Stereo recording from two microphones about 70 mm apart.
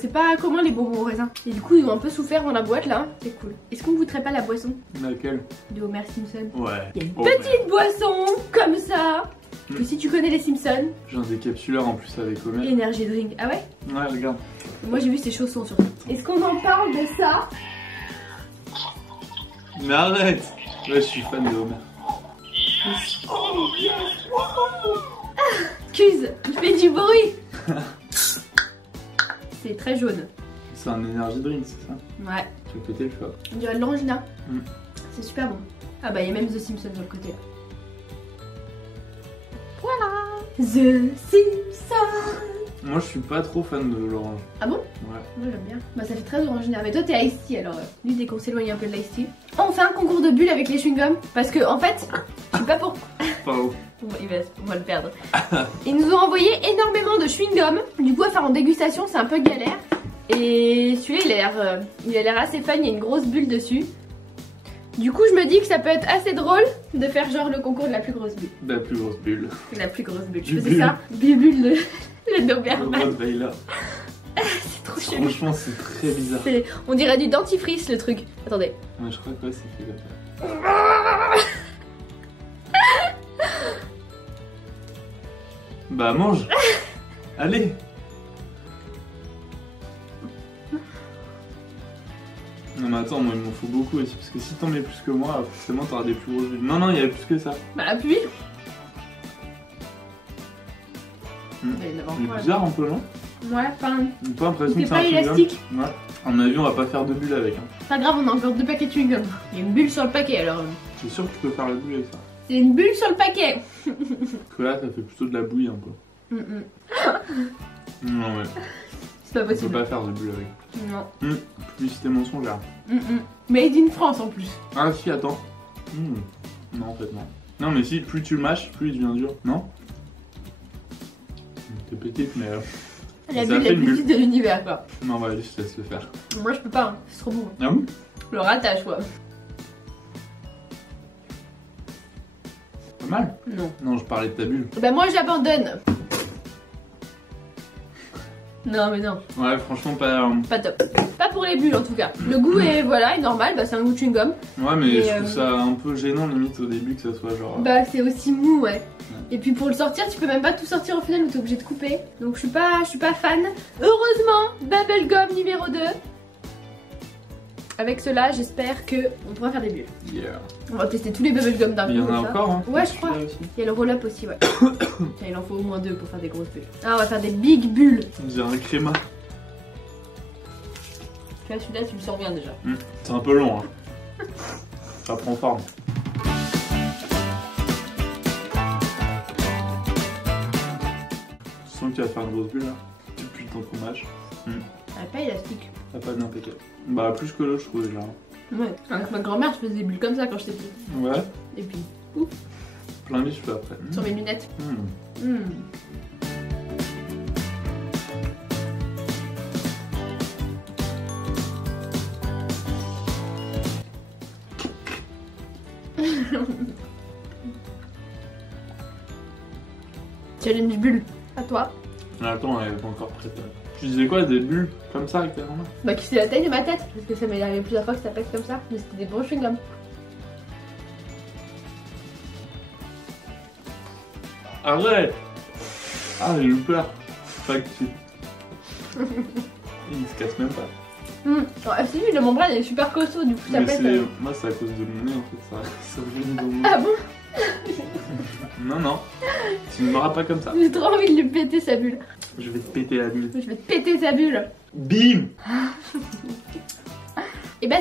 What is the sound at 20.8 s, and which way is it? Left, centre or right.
Speech, centre.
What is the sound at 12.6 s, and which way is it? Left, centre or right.
A woman's voice, centre.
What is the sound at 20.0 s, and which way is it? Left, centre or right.
Speech, centre.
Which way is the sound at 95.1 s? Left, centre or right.
Left.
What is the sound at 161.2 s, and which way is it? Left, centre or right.
A woman's voice, centre.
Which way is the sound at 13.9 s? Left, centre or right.
Centre.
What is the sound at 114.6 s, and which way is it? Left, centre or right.
Speech, centre.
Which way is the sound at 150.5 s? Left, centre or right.
Centre.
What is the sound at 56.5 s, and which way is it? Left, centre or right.
A woman's voice, centre.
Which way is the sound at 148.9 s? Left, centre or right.
Centre.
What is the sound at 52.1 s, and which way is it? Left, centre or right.
Speech, centre.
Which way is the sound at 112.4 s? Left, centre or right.
Centre.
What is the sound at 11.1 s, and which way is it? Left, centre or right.
Speech, centre.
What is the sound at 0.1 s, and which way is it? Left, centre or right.
A woman's voice, centre.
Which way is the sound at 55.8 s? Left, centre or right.
Centre.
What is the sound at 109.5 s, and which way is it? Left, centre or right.
Speech, centre.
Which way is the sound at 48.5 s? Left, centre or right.
Centre.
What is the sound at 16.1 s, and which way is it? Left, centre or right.
Speech, right.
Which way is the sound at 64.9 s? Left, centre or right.
Centre.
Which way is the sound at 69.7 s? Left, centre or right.
Centre.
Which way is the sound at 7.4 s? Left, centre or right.
Centre.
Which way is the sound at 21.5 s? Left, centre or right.
Centre.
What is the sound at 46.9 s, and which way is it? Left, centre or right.
Speech, centre.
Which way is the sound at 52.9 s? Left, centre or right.
Centre.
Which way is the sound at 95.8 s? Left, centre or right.
Centre.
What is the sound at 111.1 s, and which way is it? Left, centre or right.
Speech, centre.